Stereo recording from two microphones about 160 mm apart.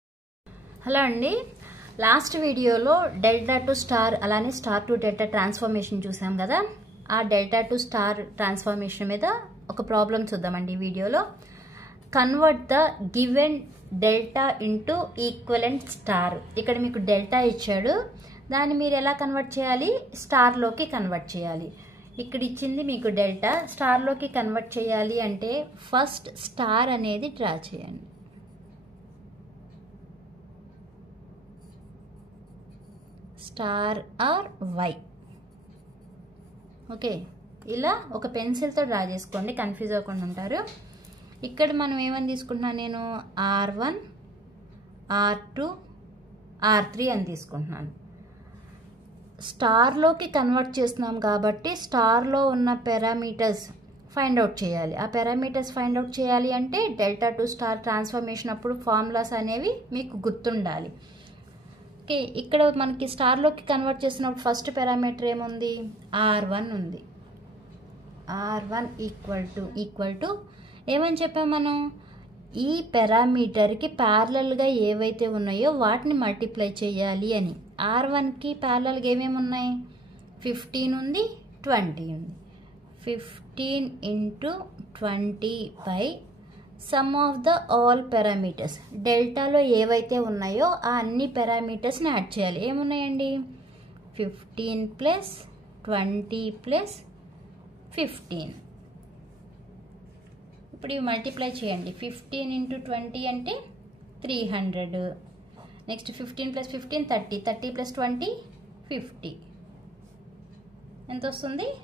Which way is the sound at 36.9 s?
25° right (ahead or behind).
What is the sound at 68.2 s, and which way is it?
A woman's voice, 20° right (ahead or behind).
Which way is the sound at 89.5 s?
30° right (ahead or behind).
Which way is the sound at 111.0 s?
35° right (ahead or behind).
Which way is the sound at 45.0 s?
25° right (ahead or behind).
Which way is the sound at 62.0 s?
35° right (ahead or behind).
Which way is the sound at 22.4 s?
15° right (ahead or behind).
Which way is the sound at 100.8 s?
35° right (ahead or behind).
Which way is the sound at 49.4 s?
30° right (ahead or behind).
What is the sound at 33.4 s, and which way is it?
A woman's voice, 30° right (ahead or behind).